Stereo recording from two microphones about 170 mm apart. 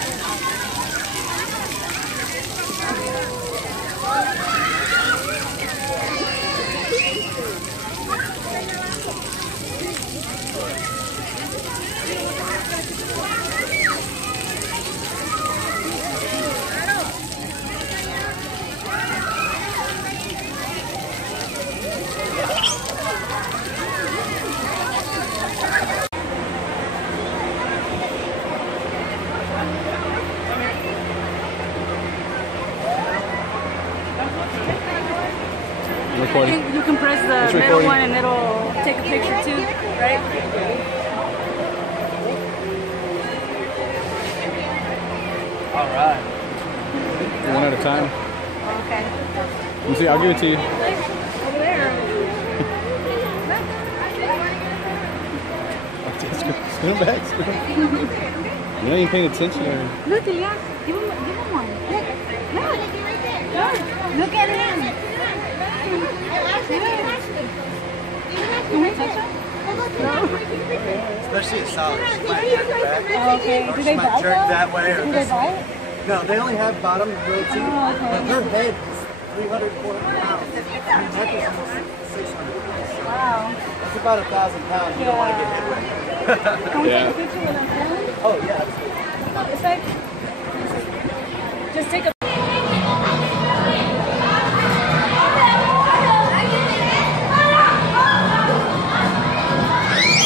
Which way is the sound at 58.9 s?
35° left (ahead or behind).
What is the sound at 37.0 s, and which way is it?
Speech, 25° left (ahead or behind).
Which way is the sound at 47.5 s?
25° left (ahead or behind).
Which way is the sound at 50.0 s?
30° left (ahead or behind).